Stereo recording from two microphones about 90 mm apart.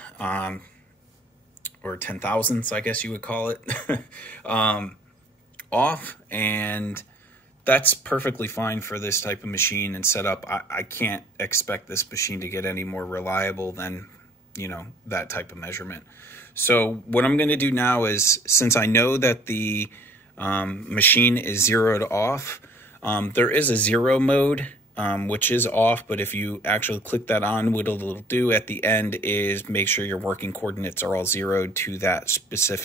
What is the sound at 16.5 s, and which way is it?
Speech, 20° left (ahead or behind).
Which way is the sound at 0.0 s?
20° left (ahead or behind).